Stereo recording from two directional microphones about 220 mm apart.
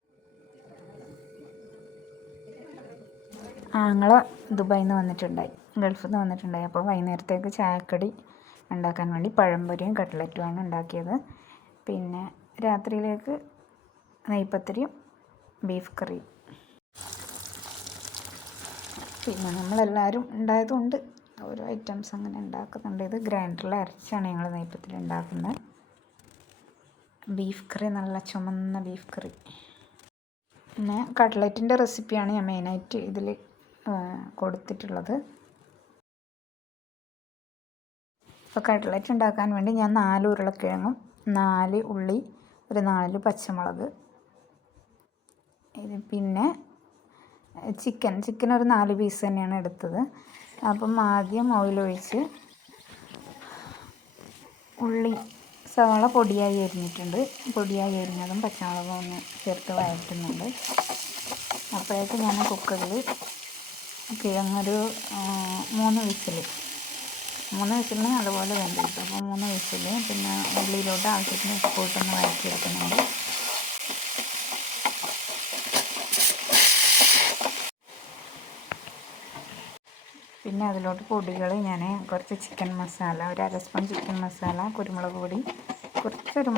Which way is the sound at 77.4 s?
30° right (ahead or behind).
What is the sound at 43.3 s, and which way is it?
A woman's voice, 15° left (ahead or behind).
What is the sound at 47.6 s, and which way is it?
A woman's voice, 15° left (ahead or behind).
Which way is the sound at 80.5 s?
10° left (ahead or behind).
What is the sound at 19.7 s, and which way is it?
A woman's voice, 15° left (ahead or behind).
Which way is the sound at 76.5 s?
45° right (ahead or behind).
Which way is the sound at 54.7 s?
15° left (ahead or behind).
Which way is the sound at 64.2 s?
15° left (ahead or behind).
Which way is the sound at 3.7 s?
20° left (ahead or behind).